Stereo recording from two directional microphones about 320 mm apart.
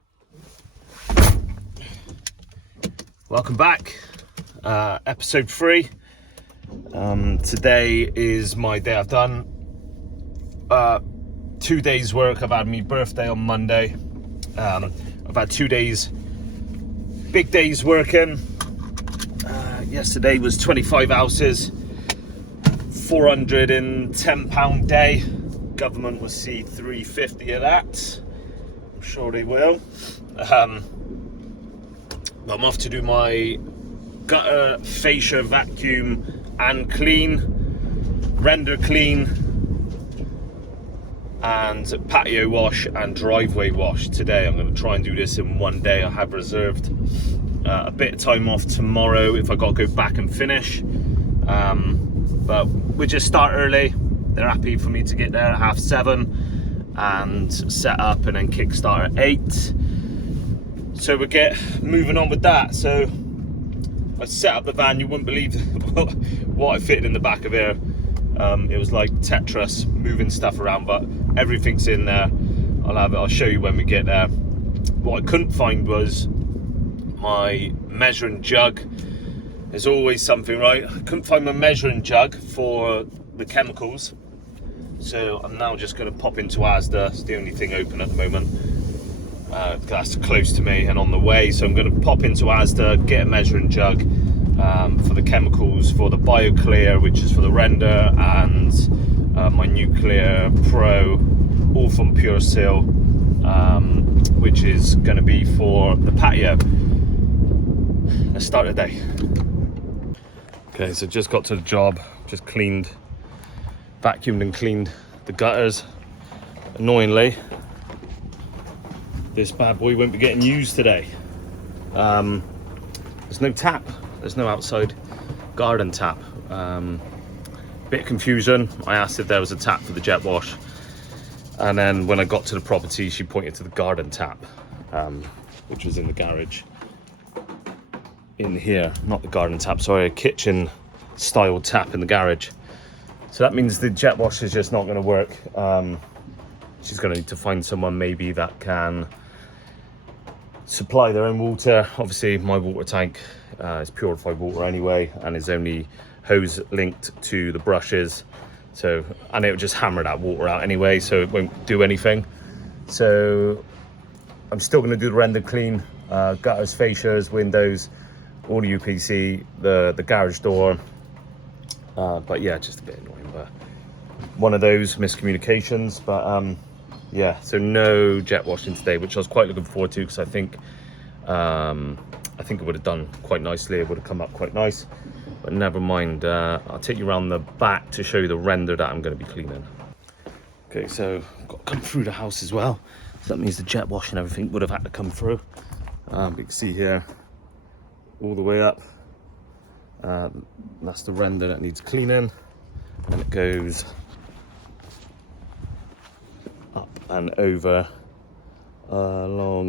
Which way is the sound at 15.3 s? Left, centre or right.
Centre.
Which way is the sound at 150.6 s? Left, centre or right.
Centre.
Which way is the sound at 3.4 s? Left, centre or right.
Centre.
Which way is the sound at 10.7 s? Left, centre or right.
Centre.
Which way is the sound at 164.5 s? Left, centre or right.
Centre.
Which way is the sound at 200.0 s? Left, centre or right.
Centre.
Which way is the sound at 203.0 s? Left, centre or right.
Centre.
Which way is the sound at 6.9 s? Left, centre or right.
Centre.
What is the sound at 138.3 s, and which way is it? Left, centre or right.
Speech, left.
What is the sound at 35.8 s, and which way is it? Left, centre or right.
Speech, centre.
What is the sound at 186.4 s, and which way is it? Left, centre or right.
Speech, centre.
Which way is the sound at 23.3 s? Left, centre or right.
Centre.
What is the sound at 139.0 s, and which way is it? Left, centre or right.
Speech, centre.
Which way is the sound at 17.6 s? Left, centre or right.
Centre.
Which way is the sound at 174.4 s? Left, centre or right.
Centre.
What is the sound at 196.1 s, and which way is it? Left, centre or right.
Speech, centre.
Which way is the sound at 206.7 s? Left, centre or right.
Left.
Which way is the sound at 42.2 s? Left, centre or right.
Centre.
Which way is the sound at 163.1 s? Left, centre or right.
Centre.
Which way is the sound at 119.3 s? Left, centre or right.
Left.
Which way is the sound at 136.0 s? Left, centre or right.
Left.